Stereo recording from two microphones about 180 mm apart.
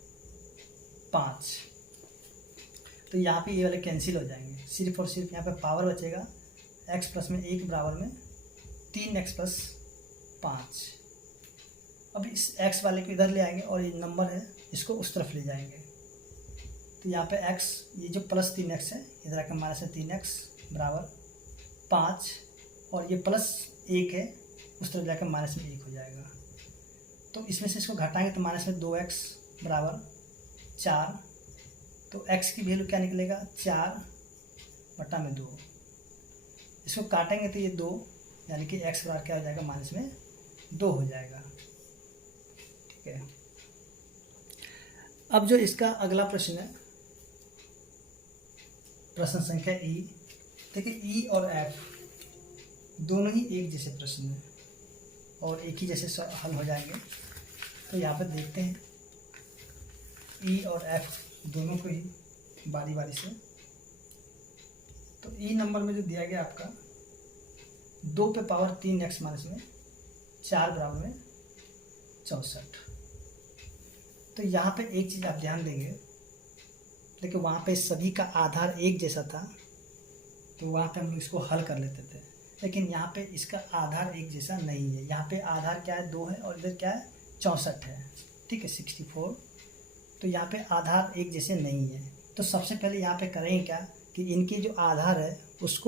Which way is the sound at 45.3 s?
60° right (ahead or behind).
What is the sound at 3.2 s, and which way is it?
Speech, 60° right (ahead or behind).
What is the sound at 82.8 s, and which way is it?
Speech, 60° right (ahead or behind).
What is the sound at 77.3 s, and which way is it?
Speech, 60° right (ahead or behind).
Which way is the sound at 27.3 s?
55° right (ahead or behind).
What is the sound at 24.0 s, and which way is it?
Speech, 60° right (ahead or behind).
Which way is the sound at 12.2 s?
60° right (ahead or behind).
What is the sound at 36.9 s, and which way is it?
Speech, 55° right (ahead or behind).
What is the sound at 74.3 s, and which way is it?
Speech, 55° right (ahead or behind).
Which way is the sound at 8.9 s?
55° right (ahead or behind).